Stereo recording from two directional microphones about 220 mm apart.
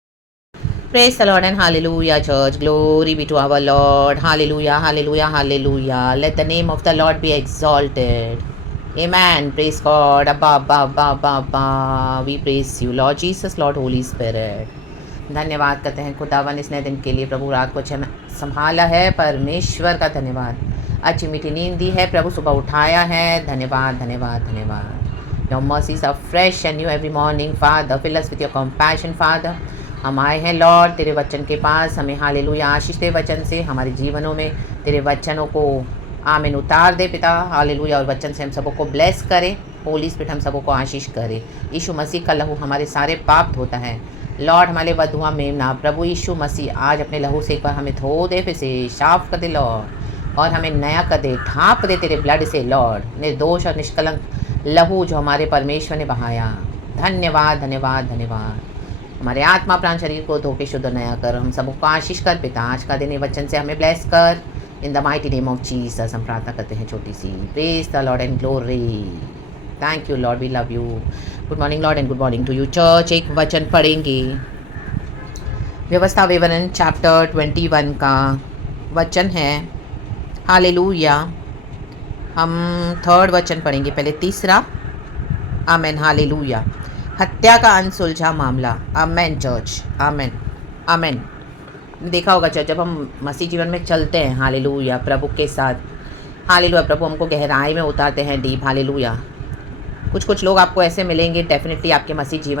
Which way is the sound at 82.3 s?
15° left (ahead or behind).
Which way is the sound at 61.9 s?
10° left (ahead or behind).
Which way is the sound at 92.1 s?
10° left (ahead or behind).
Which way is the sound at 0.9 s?
15° left (ahead or behind).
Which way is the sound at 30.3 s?
10° left (ahead or behind).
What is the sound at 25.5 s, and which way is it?
Speech, 10° left (ahead or behind).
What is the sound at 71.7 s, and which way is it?
Speech, 65° left (ahead or behind).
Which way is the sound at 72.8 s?
15° left (ahead or behind).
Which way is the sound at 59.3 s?
15° left (ahead or behind).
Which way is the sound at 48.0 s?
30° left (ahead or behind).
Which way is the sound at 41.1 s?
10° left (ahead or behind).